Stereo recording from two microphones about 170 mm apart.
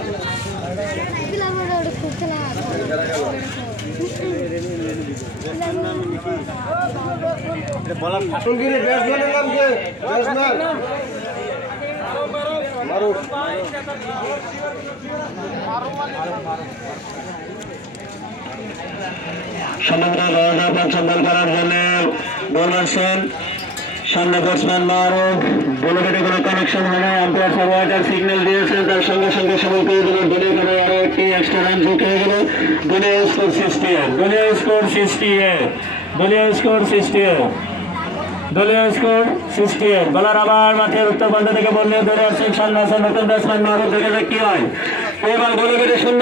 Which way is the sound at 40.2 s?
25° left (ahead or behind).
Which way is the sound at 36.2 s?
40° left (ahead or behind).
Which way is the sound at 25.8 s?
15° left (ahead or behind).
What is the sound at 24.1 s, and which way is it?
A man's voice, 35° left (ahead or behind).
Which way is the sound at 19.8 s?
55° left (ahead or behind).